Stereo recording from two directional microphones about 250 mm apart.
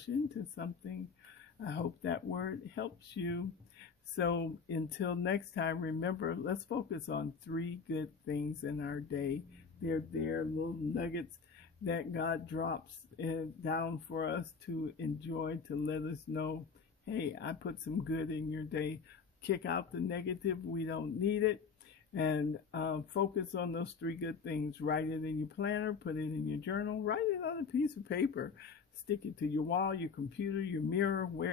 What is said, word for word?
into something. I hope that word helps you. So until next time, remember, let's focus on three good things in our day. They're there, little nuggets that God drops uh, down for us to enjoy, to let us know, hey, I put some good in your day. Kick out the negative. We don't need it. And uh, focus on those three good things. Write it in your planner, put it in your journal, write it on a piece of paper, stick it to your wall, your computer, your mirror, where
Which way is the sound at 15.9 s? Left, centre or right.
Left.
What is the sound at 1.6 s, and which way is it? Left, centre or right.
Speech, left.